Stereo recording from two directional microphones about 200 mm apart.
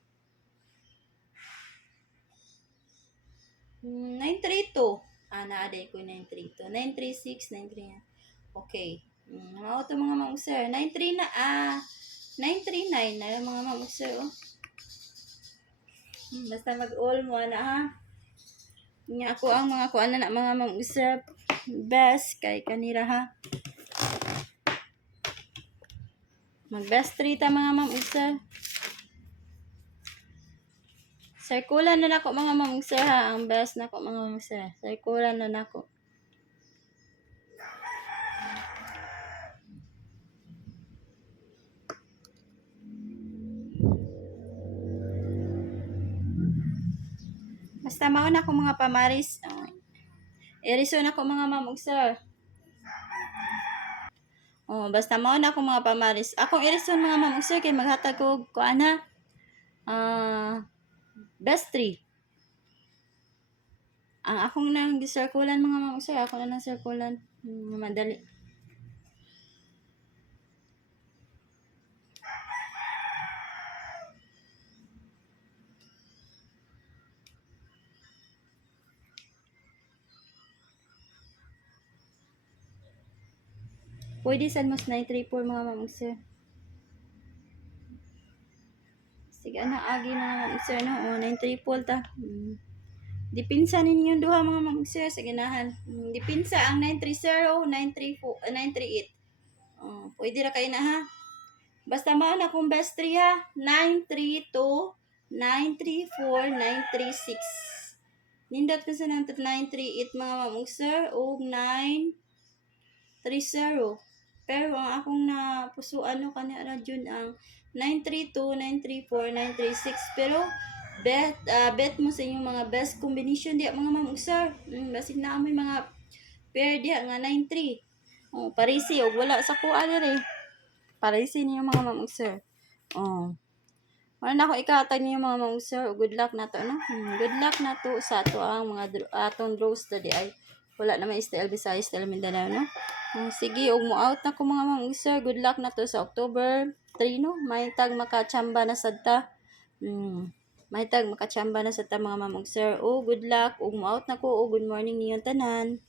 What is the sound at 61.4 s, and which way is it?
Speech, 30° right (ahead or behind).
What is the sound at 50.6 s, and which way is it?
Speech, 35° right (ahead or behind).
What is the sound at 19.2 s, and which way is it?
Speech, 45° right (ahead or behind).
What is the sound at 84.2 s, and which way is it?
Speech, 30° right (ahead or behind).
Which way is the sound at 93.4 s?
30° right (ahead or behind).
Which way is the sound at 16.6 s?
40° right (ahead or behind).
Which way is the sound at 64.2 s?
30° right (ahead or behind).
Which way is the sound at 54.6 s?
30° right (ahead or behind).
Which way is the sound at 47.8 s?
35° right (ahead or behind).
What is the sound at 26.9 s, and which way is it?
Speech, 30° right (ahead or behind).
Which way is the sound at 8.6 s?
45° right (ahead or behind).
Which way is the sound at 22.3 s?
40° right (ahead or behind).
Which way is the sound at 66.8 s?
30° right (ahead or behind).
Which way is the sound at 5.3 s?
40° right (ahead or behind).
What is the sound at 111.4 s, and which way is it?
A woman's voice, 40° right (ahead or behind).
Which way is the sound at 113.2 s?
40° right (ahead or behind).